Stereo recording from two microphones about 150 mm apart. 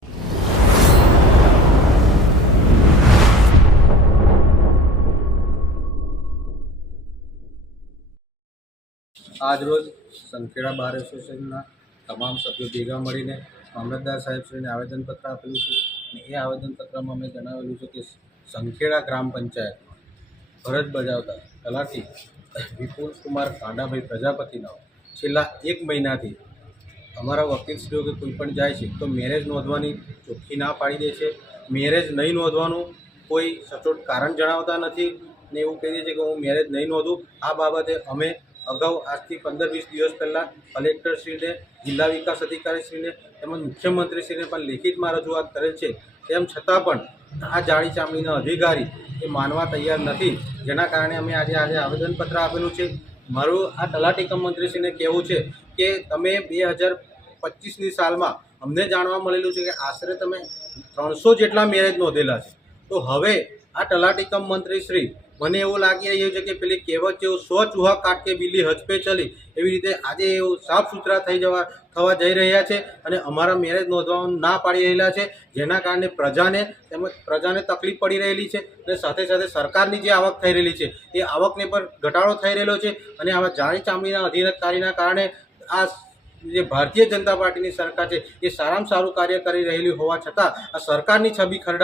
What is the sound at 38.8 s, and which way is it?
A man's voice, 10° left (ahead or behind).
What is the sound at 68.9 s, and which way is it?
Speech, 10° left (ahead or behind).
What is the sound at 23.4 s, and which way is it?
A man's voice, 5° left (ahead or behind).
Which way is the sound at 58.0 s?
15° left (ahead or behind).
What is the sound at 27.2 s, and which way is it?
A man's voice, 5° left (ahead or behind).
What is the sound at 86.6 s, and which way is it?
Speech, 5° left (ahead or behind).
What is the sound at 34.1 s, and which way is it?
A man's voice, 5° left (ahead or behind).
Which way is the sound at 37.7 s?
Centre (ahead or behind).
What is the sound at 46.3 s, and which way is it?
A man's voice, 10° left (ahead or behind).